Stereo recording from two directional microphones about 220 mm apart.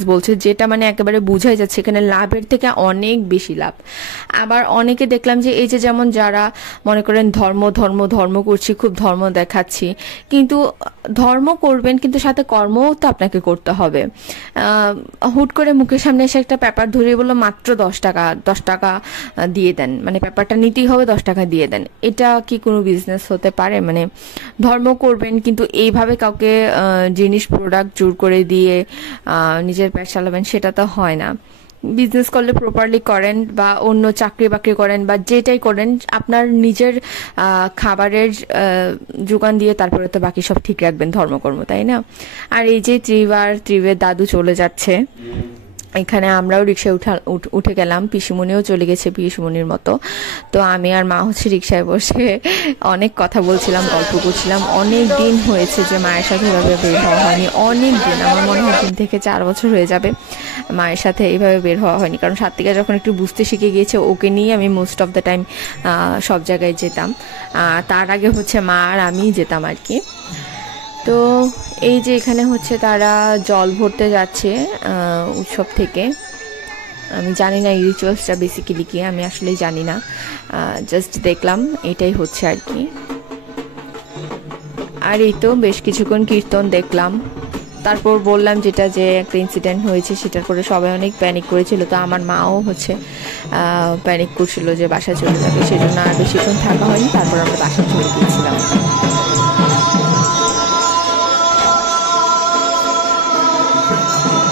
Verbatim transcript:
বলছে, যেটা মানে একেবারে বোঝাই যাচ্ছে এখানে লাভের থেকে অনেক বেশি লাভ। আবার অনেকে দেখলাম যে এই যে যেমন যারা মনে করেন ধর্ম ধর্ম ধর্ম করছি, খুব ধর্ম দেখাচ্ছি, কিন্তু ধর্ম করবেন কিন্তু সাথে কর্মও তো আপনাকে করতে হবে। হুট করে মুখের সামনে এসে একটা পেপার ধরিয়ে বললো মাত্র দশ টাকা দশ টাকা দিয়ে দেন, মানে পেপারটা নিতেই হবে, দশ টাকা দিয়ে দেন, এটা কি কোনো বিজনেস হতে পারে? মানে ধর্ম করবেন কিন্তু এইভাবে কাউকে জিনিস প্রোডাক্ট জোর করে দিয়ে নিজের পেট চালাবেন, সেটা তো হয় না। বিজনেস করলে প্রপারলি করেন, বা অন্য চাকরি বাকরি করেন, বা যেটাই করেন আপনার নিজের খাবারের যোগান দিয়ে তারপরে তো বাকি সব ঠিক রাখবেন ধর্মকর্ম, তাই না? আর এই যে ত্রিবার ত্রিবের দাদু চলে যাচ্ছে, এখানে আমরাও রিক্সায় উঠা উঠে গেলাম, পিসিমণিও চলে গেছে পিসিমণির মতো। তো আমি আর মা হচ্ছে রিক্সায় বসে অনেক কথা বলছিলাম, গল্প করছিলাম। অনেক দিন হয়েছে যে মায়ের সাথে এভাবে বের হওয়া হয়নি, অনেক দিন, আমার মনে হয় তিন থেকে চার বছর হয়ে যাবে মায়ের সাথে এইভাবে বের হওয়া হয়নি। কারণ সাত্বিকা যখন একটু বুঝতে শিখে গিয়েছে, ওকে নিয়ে আমি মোস্ট অফ দ্য টাইম সব জায়গায় যেতাম। তার আগে হচ্ছে মা আর আমি যেতাম আর কি। তো এই যে এখানে হচ্ছে তারা জল ভরতে যাচ্ছে উৎসব থেকে। আমি জানি না এই রিচুয়ালসটা বেসিক্যালি কি, আমি আসলেই জানি না, জাস্ট দেখলাম এটাই হচ্ছে আর কি। আর এই তো বেশ কিছুক্ষণ কীর্তন দেখলাম, তারপর বললাম যেটা যে একটা ইনসিডেন্ট হয়েছে, সেটার পরে সবাই অনেক প্যানিক করেছিল। তো আমার মাও হচ্ছে প্যানিক করছিল যে বাসায় চলে যাবে, সেজন্য আর বেশিক্ষণ থাকা হয়নি, তারপর আমরা বাসায় চলে গিয়েছিলাম।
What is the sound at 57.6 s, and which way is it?
Speech, 55° right (ahead or behind).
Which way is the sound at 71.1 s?
35° right (ahead or behind).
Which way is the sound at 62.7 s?
45° right (ahead or behind).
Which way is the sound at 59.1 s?
50° right (ahead or behind).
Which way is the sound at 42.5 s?
50° right (ahead or behind).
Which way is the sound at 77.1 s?
40° right (ahead or behind).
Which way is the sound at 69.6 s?
35° right (ahead or behind).